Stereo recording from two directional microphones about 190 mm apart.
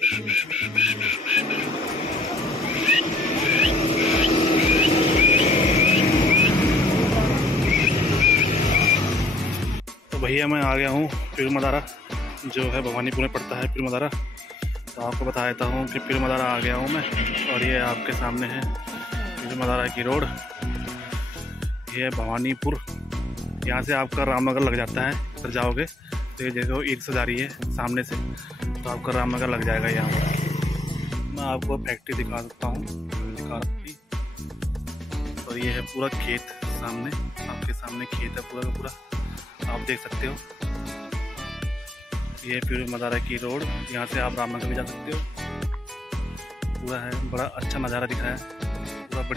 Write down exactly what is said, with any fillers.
तो भैया मैं आ गया हूँ पीर मदारा, जो है भवानीपुर में पड़ता है पीर मदारा। तो आपको बता देता हूँ कि पीर मदारा आ गया हूँ मैं, और ये आपके सामने है पीर मदारा की रोड। ये है भवानीपुर, यहाँ से आपका रामनगर लग जाता है। इधर जाओगे तो ये देखो ईद से जा रही है सामने से, तो आपका रामनगर लग जाएगा। यहाँ पर मैं आपको फैक्ट्री दिखा सकता हूँ, दिखा सकती। और ये है पूरा खेत सामने, आपके सामने खेत है पूरा का पूरा, आप देख सकते हो। ये पीर मदारा की रोड, यहाँ से आप रामनगर भी जा सकते हो। पूरा है बड़ा अच्छा नज़ारा दिख रहा है।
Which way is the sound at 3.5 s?
30° left (ahead or behind).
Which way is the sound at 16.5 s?
Centre (ahead or behind).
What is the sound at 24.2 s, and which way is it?
Speech, 10° right (ahead or behind).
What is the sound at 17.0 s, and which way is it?
Speech, 35° left (ahead or behind).